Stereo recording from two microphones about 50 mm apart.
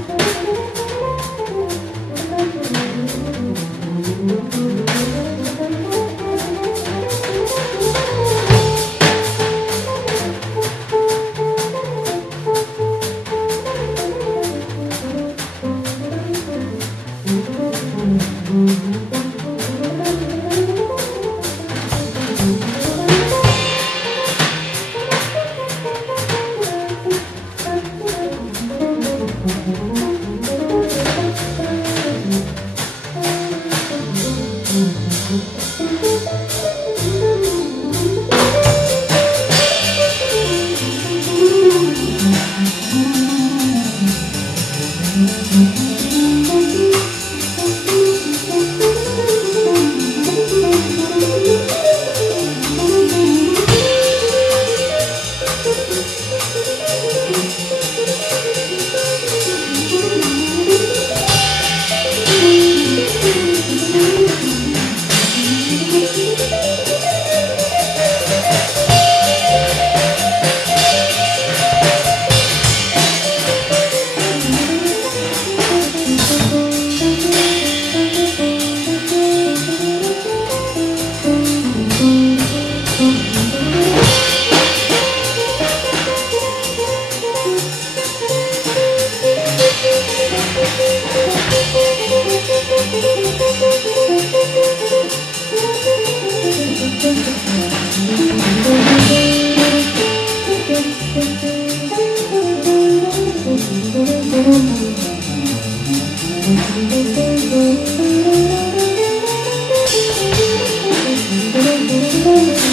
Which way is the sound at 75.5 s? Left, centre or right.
Centre.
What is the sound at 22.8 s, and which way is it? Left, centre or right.
Music, centre.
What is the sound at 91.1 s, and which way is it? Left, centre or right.
Music, centre.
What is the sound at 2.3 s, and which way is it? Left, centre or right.
Music, centre.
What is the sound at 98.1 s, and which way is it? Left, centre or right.
Music, centre.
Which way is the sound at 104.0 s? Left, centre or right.
Centre.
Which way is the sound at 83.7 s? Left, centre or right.
Centre.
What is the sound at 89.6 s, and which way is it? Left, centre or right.
Music, centre.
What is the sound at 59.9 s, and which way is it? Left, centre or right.
Music, centre.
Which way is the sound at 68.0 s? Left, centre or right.
Centre.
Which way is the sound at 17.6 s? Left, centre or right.
Left.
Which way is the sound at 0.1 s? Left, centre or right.
Left.